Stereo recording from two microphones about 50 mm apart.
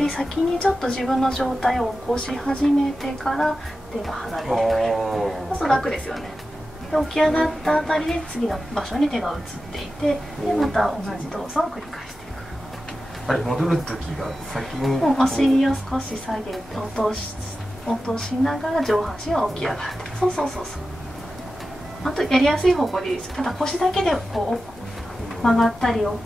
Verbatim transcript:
で先にちょっと自分の状態を起こし始めてから手が離れてくる。そうすると楽ですよね。で起き上がったあたりで次の場所に手が移っていて、でまた同じ動作を繰り返していく。あれ戻る時が先にもうお尻を少し下げて落とし落としながら上半身は起き上がって、そうそうそうそう。あとやりやすい方向でいいです。ただ腰だけでこう曲がったり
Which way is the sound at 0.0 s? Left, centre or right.
Centre.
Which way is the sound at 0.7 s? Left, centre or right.
Centre.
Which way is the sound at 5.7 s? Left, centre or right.
Centre.